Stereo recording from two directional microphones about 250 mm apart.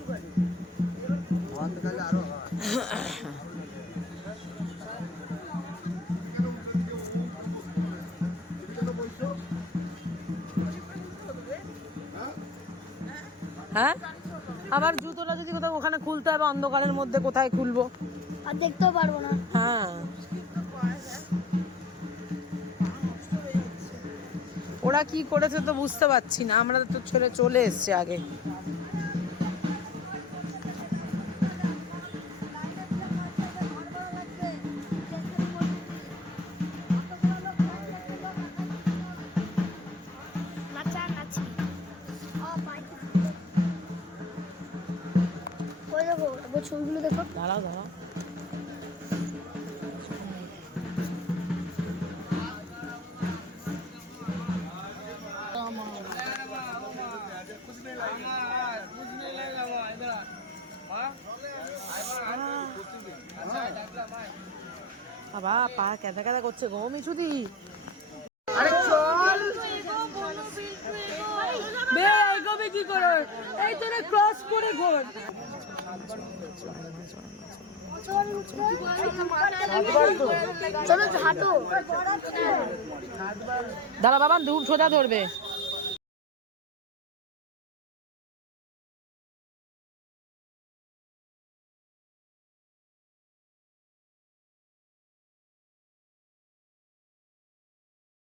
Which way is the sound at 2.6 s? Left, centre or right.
Centre.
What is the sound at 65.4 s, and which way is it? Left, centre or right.
Speech, right.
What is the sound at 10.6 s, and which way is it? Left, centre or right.
Music, right.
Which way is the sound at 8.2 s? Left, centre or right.
Centre.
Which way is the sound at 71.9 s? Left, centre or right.
Centre.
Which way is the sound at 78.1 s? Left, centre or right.
Centre.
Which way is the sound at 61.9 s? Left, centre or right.
Right.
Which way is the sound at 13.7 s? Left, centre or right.
Centre.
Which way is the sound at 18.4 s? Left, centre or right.
Left.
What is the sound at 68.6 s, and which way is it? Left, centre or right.
Chatter, centre.